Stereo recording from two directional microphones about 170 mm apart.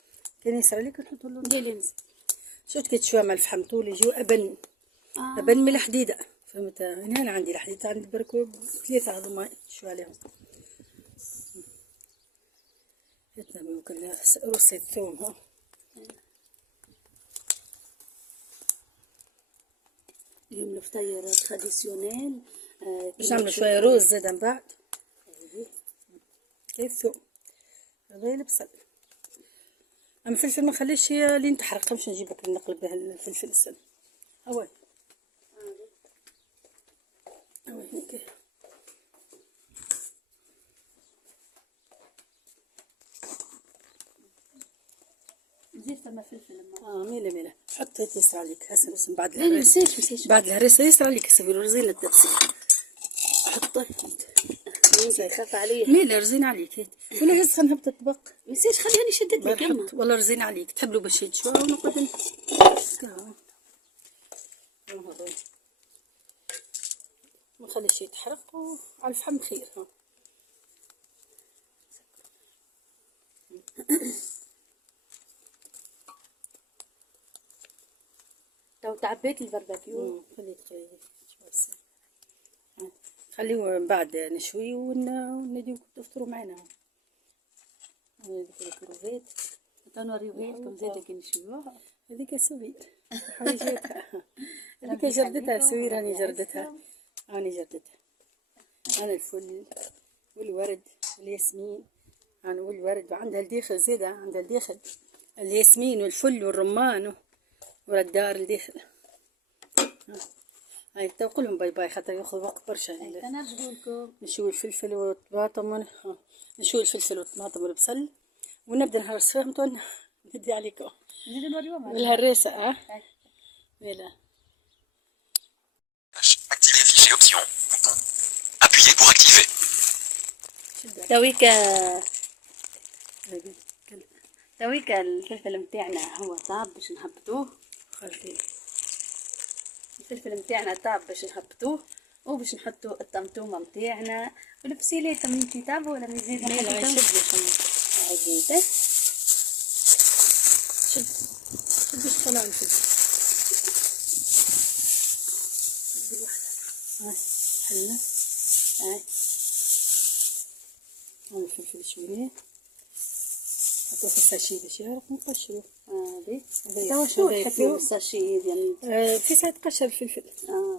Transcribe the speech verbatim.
كان يصرى لك نحطوا له ديالي مزيان. شفت كتشوى مع الفحم طول يجيو ابن آه. ابن من الحديده فهمت. هنا انا عندي الحديده عندي بركو ثلاثه هذوما نشوي عليهم. يتنبو كلها رص الثوم ها اليوم الفطاير تراديسيونيل. باش نعملو شويه روز زاد من بعد. كاين الثوم هذا البصل. اما الفلفل ما نخليش لين تحرق باش نجيب لك نقلب به الفلفل السن. ها هو ها هو هيك زيد ثما فلفل اه ميله ميله حط يسرى عليك هسه بس من بعد الهريسه بعد الهريسه يسرى عليك سوي له رزينه التبسيل حطي ميله يخاف عليا ميله رزين عليك ولا هسه نهبط الطبق ما يصيرش خليها يشدد لك يما والله رزين عليك تحب له باش يتشوى ونقعد ما نخليش يتحرق وعلى الفحم خير ها تو تعبيت الباربيكيو خليه تقلي شويه خليه من بعد نشوي ونديو تفطروا معنا. هذيك الكروفيت تنوريوها زيد كي نشويوها هذيك سوير حاجتها هذيك جردتها سوير راني جردتها راني جردتها انا الفل والورد والياسمين انا والورد وعندها الداخل زيده عندها الداخل الياسمين والفل والرمان ورا الدار الداخل. هاي تقول لهم باي باي خاطر ياخذ وقت برشا. انا نرجعوا لكم نشوي الفلفل والطماطم نشوي الفلفل والطماطم والبصل ونبدا نهرس فيهم ندي عليكم نزيد نوريوهم الهريسه اه فوالا. Activer fichier option bouton appuyez pour activer. تويك تويك الفلفل متاعنا هو طاب باش نهبطوه. خلطي الفلفل متاعنا طاب باش نهبطوه وباش نحطوا الطماطم متاعنا والبسيلات من طابوا ولا نزيد ميله غيشد عادي شد شد باش تطلع الفلفل شد واحده هاي حلنا هاي هاي الفلفل شويه حطوه في الساشي باش يعرف نقشروه. هادي هذا واش نحطوه في الساشي ديال في ساعه تقشر الفلفل. اه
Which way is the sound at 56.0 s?
80° right.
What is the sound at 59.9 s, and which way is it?
Speech, 85° right.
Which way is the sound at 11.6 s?
65° right (ahead or behind).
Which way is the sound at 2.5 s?
65° right (ahead or behind).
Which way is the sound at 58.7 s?
35° right (ahead or behind).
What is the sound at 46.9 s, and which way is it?
Speech, 35° right (ahead or behind).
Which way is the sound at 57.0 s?
45° right (ahead or behind).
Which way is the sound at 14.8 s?
45° right (ahead or behind).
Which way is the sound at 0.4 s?
60° right (ahead or behind).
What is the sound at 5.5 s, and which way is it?
Speech, 60° right (ahead or behind).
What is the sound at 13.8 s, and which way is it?
Speech, 65° right (ahead or behind).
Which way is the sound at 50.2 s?
90° right.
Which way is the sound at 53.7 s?
90° right.